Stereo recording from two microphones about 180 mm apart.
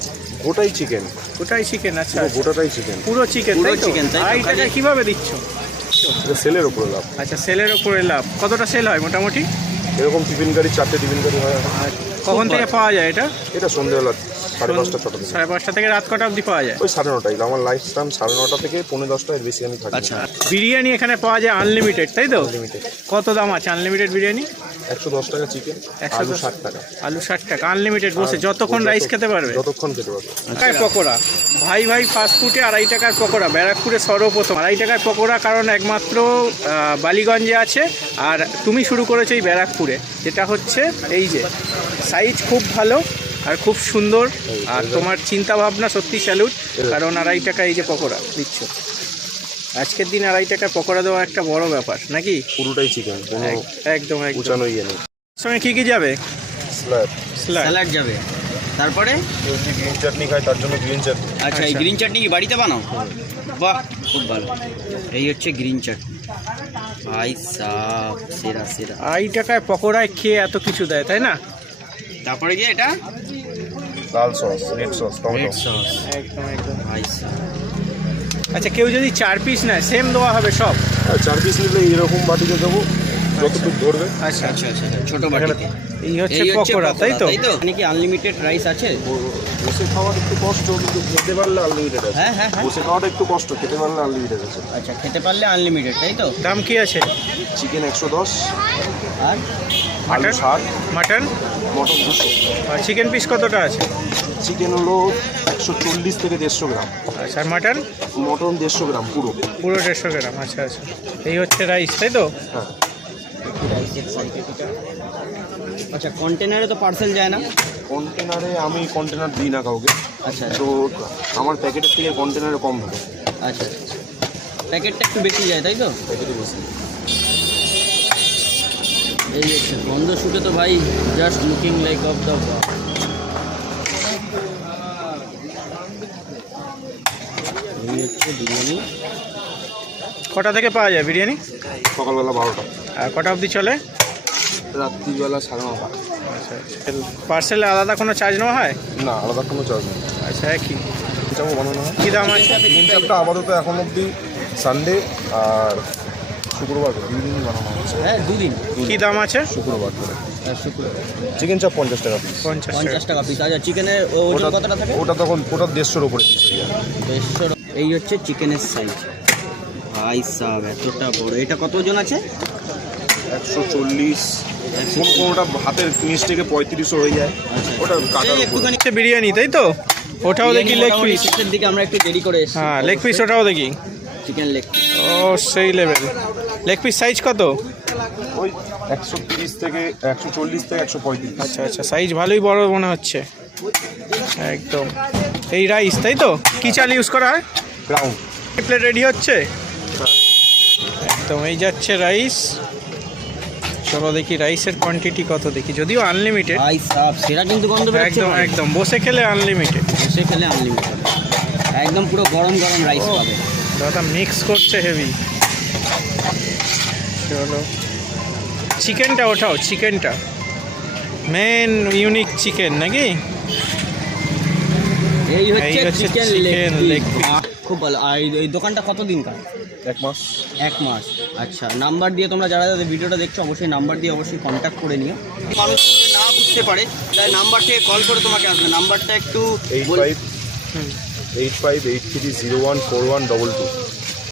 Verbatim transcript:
গোটাই চিকেন, গোটাই চিকেন। আচ্ছা, গোটাটাই চিকেন, পুরো চিকেন, পুরো চিকেন। আড়াই টাকায় কিভাবে দিচ্ছ? সেলের উপরে লাভ। আচ্ছা, সেলের উপরে লাভ। কতটা সেল হয় মোটামুটি? এরকম টিফিন গাড়ি, চারটে টিফিন গাড়ি হয়। কখন থেকে পাওয়া যায় এটা? এটা সন্ধ্যেবেলা সাড়ে পাঁচটা ছটা থেকে। সাড়ে পাঁচটা থেকে রাত কটা অবধি পাওয়া যায়? ওই সাড়ে নটায়। আমার লাইফ টাইম সাড়ে নটা থেকে পৌনে দশটা, এর বেশি আমি থাকি। আচ্ছা, বিরিয়ানি এখানে পাওয়া যায় আনলিমিটেড, তাই তো? আনলিমিটেড। কত দাম আছে আনলিমিটেড বিরিয়ানি? একশো দশ টাকা চিকেন, আলু ষাট টাকা। আলু ষাট টাকা, আনলিমিটেড বসে যতক্ষণ রাইস খেতে পারবে, যতক্ষণ খেতে পারবে। পকোড়া, ভাই ভাই ফাস্টফুডে আড়াই টাকার পকোড়া, ব্যারাকপুরে সর্বপ্রথম আড়াই টাকার পকোড়া, কারণ একমাত্র বালিগঞ্জে আছে। আর তুমি শুরু করেছো এই ব্যারাকপুরে, যেটা হচ্ছে এই যে সাইজ খুব ভালো আর খুব সুন্দর। আর তোমার চিন্তা ভাবনা সত্যি স্যালুট, কারণ আড়াই টাকা এই যে পকোড়া দিচ্ছ আজকের দিন, আড়াই টাকা পকোড়া দেওয়া একটা বড় ব্যাপার নাকি? পুরোটাই চিকেন, একদম একদম। সঙ্গে কি কি যাবে? স্যালাড, স্যালাড যাবে। তারপরে গ্রিন চাটনি খাই, তার জন্য গ্রিন চাটনি। আচ্ছা, এই গ্রিন চাটনি কি বাড়িতে বানাও? বাহ, খুব ভালো। এই হচ্ছে গ্রিন চাটনি। ভাই সাব, সেরা সেরা। আড়াই টাকায় পকোড়ায় খেয়ে এত কিছু দেয়, তাই না? তারপরে কি এটা? লাল sauce, red sauce, tomato sauce, একদম একদম। ভাই সাব। আচ্ছা, কেউ যদি চার পিস নেয় সেম দেওয়া হবে সব? চার পিস নিলে এরকম বাটিতে দেবো, যতটুকু ধরবে। আচ্ছা আচ্ছা আচ্ছা, ছোট বাটিতে। এই হচ্ছে পকোড়া, তাই তো? মানে কি আনলিমিটেড রাইস আছে? বসে খাওয়াটা একটু কষ্ট, কিন্তু খেতে পারলে আনলিমিটেড আছে। হ্যাঁ হ্যাঁ, বসে খাওয়াটা একটু কষ্ট, খেতে পারলে আনলিমিটেড আছে। আচ্ছা, খেতে পারলে আনলিমিটেড, তাই তো? দাম কি আছে? চিকেন একশো দশ, আর মাটন ষাট, মাটন মটন দুশো। আর চিকেন পিস কতটা আছে? চিকেন হলো একশো চল্লিশ থেকে দেড়শো গ্রাম। আচ্ছা, আর মাটন? মটন দেড়শো গ্রাম, পুরো পুরো দেড়শো গ্রাম। আচ্ছা আচ্ছা, এই হচ্ছে রাইস, তাই তো? হ্যাঁ। আচ্ছা, কন্টেনারে তো পার্সেল যায় না? কন্টেনারে আমি কন্টেনার দিই না কাউকে। আচ্ছা, তো আমার প্যাকেটের থেকে কন্টেনারে কম হবে। আচ্ছা, প্যাকেটটা একটু বেশি যায়, তাই তো? প্যাকেটে বেশি। এই হচ্ছে বন্ধ শুটে তো ভাই, just looking like of the wow. এই হচ্ছে বিরিয়ানি। কটা থেকে পাওয়া যায় বিরিয়ানি? সকালবেলা বারোটা। আর কটা অবধি চলে? রাত্রিবেলা সাড়ে নটা। আচ্ছা, পার্সেলে আলাদা কোনো চার্জ নেওয়া হয়? না, আলাদা কোনো চার্জ নেই। আচ্ছা, কি চাপও বানানো হয়? কী দাম আছে? তিন চাপটা আপাতত এখন অবধি সানডে আর শুক্রবার দুই দিন বানানো হচ্ছে। হ্যাঁ, দুদিন। কী দাম আছে? শুক্রবার করে। শুক্রবার চিকেন চাপ পঞ্চাশ টাকা পিস। পঞ্চাশ পঞ্চাশ টাকা পিস। আচ্ছা, চিকেনের ওজন কতটা থাকে? ওটা তখন ওটা দেড়শোর উপরে পিস হয়ে যায়। দেড়শোর। এই হচ্ছে চিকেনের সাইজ। ভাই সাব, এতটা বড়। এটা কত ওজন আছে? একশো চল্লিশ। কোনোটা হাতের নিচ থেকে পঁয়ত্রিশও হয়ে যায়। ওটা একটুখানি বিরিয়ানি, তাই তো? ওটাও দেখি লেগ পিস। এর দিকে আমরা একটু দেরি করে এসেছি। হ্যাঁ, লেগ পিস ওটাও দেখি। Chicken leg. ও, সেই লেভেল। লেগ পিস সাইজ কত? ওই একশো তিরিশ থেকে একশো চল্লিশ থেকে একশো পঁয়ত্রিশ। আচ্ছা আচ্ছা, সাইজ ভালোই বড় মনে হচ্ছে একদম। এই রাইস, তাই তো? কি চাল ইউজ করা হয়? ব্রাউন। প্লেট রেডি হচ্ছে একদম। এই যাচ্ছে রাইস। চলো দেখি রাইসের কোয়ান্টিটি কত দেখি, যদিও আনলিমিটেড। ভাই সাব, সেটা কিন্তু গন্ধ বেরোচ্ছে। একদম একদম, বসে খেলে আনলিমিটেড। বসে খেলে আনলিমিটেড, একদম পুরো গরম গরম রাইস পাবে। দাদা মিক্স করছে হেভি। চলো চিকেনটা ওঠাও, চিকেনটা মেন ইউনিক চিকেন নাকি? এই হচ্ছে চিকেন লেগ পিস। খুব ভালো। আর এই দোকানটা কত দিন কাজ? এক মাস। এক মাস। আচ্ছা, নাম্বার দিয়ে তোমরা যারা যারা ভিডিওটা দেখছো অবশ্যই নাম্বার দিয়ে অবশ্যই কন্ট্যাক্ট করে নিও। মানুষ যদি না বুঝতে পারে তাই নাম্বার থেকে কল করে তোমাকে আসবে। নাম্বারটা একটু eight five eight five eight three zero one four one double two.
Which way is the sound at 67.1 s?
65° left (ahead or behind).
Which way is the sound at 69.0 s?
5° right (ahead or behind).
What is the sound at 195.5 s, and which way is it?
Speech, centre (ahead or behind).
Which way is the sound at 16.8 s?
5° left (ahead or behind).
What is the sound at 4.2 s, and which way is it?
Speech, 10° right (ahead or behind).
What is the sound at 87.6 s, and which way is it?
Speech, 70° right (ahead or behind).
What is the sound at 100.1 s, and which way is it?
Speech, 5° left (ahead or behind).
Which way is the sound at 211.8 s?
60° right (ahead or behind).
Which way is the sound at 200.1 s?
50° left (ahead or behind).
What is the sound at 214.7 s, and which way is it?
Speech, centre (ahead or behind).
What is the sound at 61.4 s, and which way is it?
Speech, 70° left (ahead or behind).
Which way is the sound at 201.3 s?
Centre (ahead or behind).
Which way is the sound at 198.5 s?
5° left (ahead or behind).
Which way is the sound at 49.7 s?
15° left (ahead or behind).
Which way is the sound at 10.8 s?
10° left (ahead or behind).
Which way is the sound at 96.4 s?
Centre (ahead or behind).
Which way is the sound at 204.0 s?
Centre (ahead or behind).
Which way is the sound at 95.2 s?
75° right (ahead or behind).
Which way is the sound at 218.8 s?
5° left (ahead or behind).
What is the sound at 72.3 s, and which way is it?
Speech, 50° left (ahead or behind).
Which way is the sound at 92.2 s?
75° right (ahead or behind).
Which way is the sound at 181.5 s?
55° right (ahead or behind).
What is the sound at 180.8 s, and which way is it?
Speech, 45° right (ahead or behind).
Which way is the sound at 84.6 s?
65° left (ahead or behind).